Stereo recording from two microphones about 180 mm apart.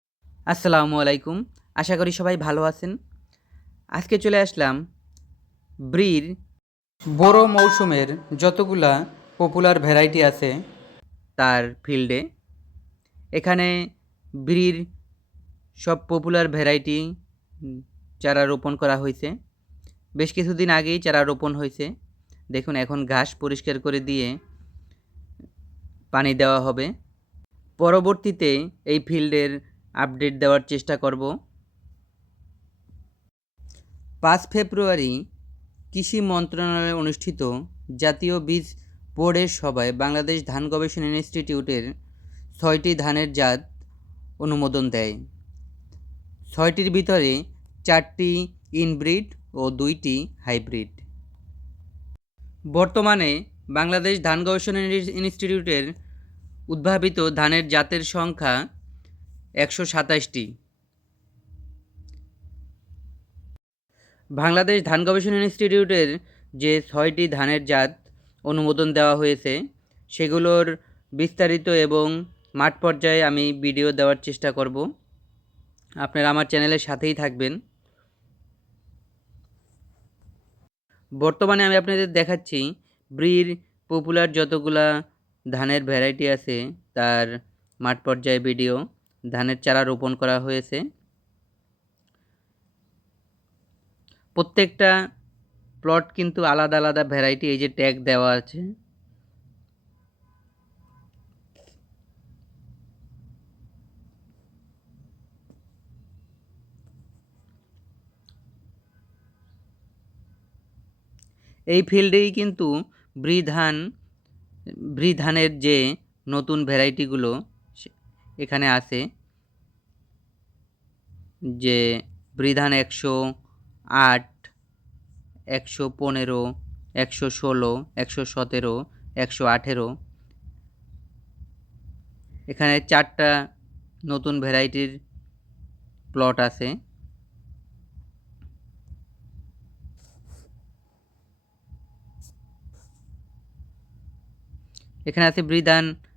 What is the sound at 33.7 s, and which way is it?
Speech, 15° left (ahead or behind).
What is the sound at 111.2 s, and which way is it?
Speech, 10° left (ahead or behind).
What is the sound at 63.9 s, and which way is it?
A man's voice, 10° left (ahead or behind).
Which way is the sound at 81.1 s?
10° left (ahead or behind).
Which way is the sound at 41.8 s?
15° left (ahead or behind).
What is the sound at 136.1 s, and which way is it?
Speech, 5° left (ahead or behind).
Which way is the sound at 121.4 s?
5° left (ahead or behind).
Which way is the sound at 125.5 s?
5° left (ahead or behind).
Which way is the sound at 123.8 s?
10° left (ahead or behind).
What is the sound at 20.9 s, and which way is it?
A man's voice, 5° left (ahead or behind).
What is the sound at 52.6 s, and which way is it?
Speech, 10° left (ahead or behind).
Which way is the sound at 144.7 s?
5° left (ahead or behind).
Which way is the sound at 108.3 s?
5° left (ahead or behind).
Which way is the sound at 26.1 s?
5° left (ahead or behind).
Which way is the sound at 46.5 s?
15° left (ahead or behind).